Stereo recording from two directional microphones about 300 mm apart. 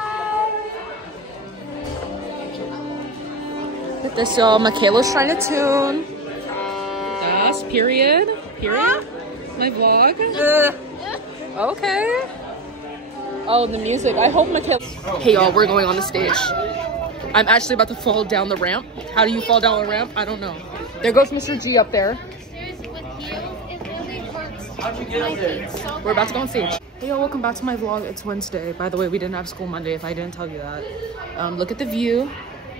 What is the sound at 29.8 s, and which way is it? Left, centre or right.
Speech, centre.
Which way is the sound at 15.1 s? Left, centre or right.
Centre.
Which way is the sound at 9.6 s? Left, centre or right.
Right.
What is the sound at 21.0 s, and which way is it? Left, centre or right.
Speech, centre.